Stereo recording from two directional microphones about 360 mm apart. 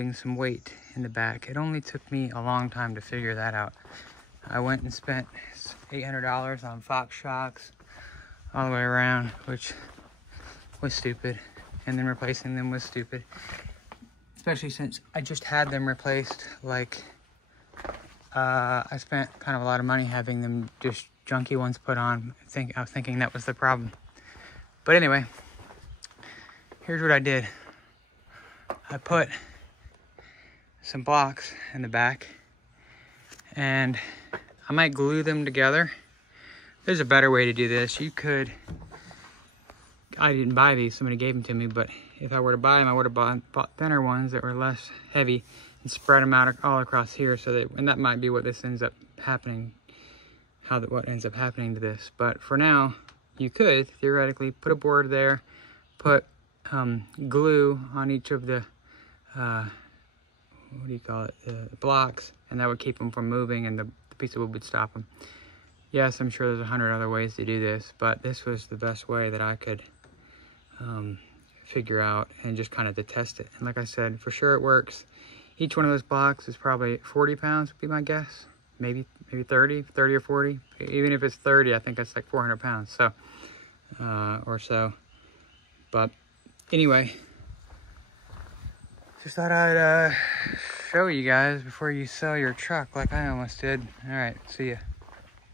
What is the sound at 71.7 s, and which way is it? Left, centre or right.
Speech, centre.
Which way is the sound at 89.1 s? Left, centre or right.
Centre.